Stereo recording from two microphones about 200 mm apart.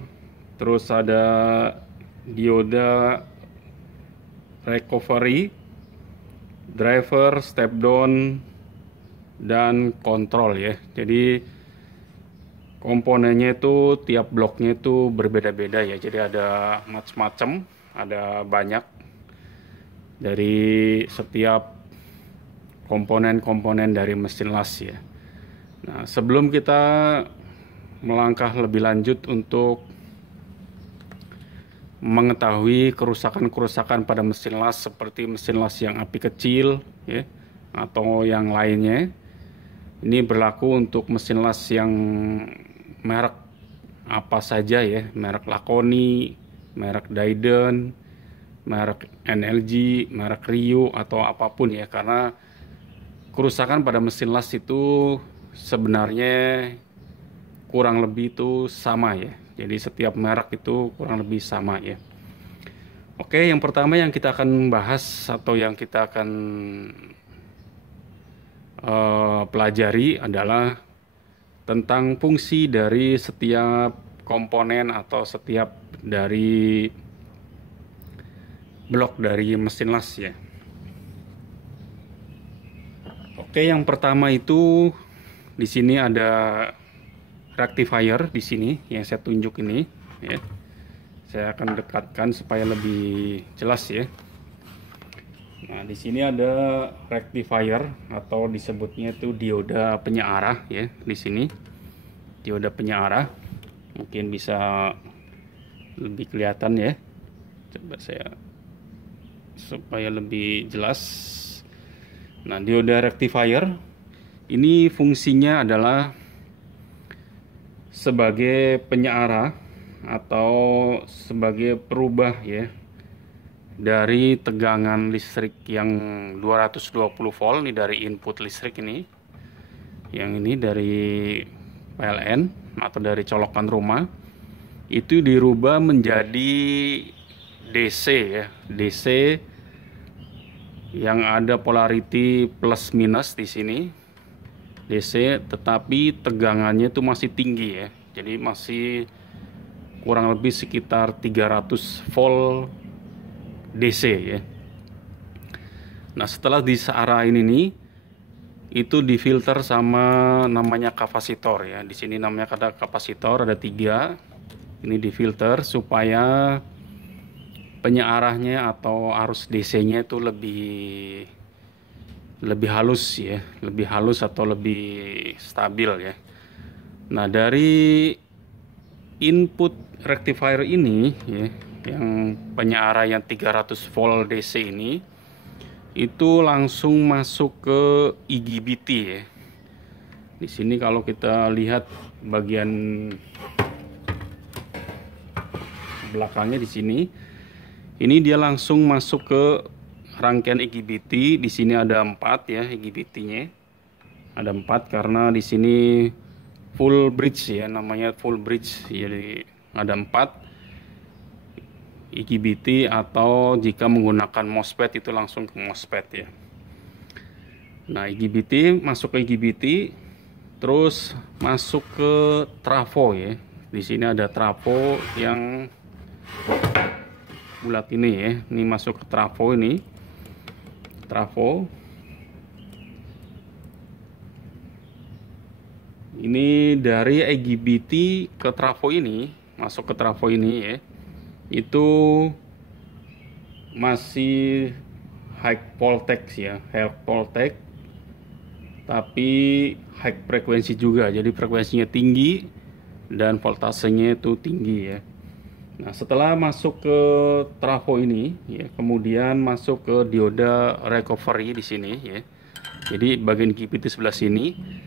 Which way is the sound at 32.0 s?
55° right (ahead or behind).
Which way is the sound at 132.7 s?
55° right (ahead or behind).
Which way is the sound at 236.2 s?
50° right (ahead or behind).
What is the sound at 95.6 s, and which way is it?
Speech, 40° right (ahead or behind).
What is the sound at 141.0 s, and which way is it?
Speech, 55° right (ahead or behind).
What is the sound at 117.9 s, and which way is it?
Speech, 50° right (ahead or behind).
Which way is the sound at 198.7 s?
55° right (ahead or behind).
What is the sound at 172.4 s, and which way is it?
Speech, 55° right (ahead or behind).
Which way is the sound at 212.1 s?
55° right (ahead or behind).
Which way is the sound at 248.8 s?
50° right (ahead or behind).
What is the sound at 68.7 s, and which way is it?
Speech, 55° right (ahead or behind).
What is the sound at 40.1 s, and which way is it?
Speech, 55° right (ahead or behind).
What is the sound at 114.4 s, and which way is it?
Speech, 55° right (ahead or behind).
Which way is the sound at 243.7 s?
50° right (ahead or behind).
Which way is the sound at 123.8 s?
55° right (ahead or behind).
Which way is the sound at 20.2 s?
55° right (ahead or behind).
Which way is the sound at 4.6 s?
50° right (ahead or behind).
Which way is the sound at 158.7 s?
55° right (ahead or behind).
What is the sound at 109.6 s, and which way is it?
Speech, 40° right (ahead or behind).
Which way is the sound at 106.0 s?
40° right (ahead or behind).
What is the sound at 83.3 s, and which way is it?
Speech, 40° right (ahead or behind).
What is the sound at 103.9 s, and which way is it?
Speech, 30° right (ahead or behind).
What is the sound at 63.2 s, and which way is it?
Speech, 55° right (ahead or behind).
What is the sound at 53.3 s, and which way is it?
Speech, 55° right (ahead or behind).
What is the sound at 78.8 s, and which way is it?
Speech, 55° right (ahead or behind).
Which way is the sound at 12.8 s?
55° right (ahead or behind).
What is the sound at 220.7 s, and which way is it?
Speech, 55° right (ahead or behind).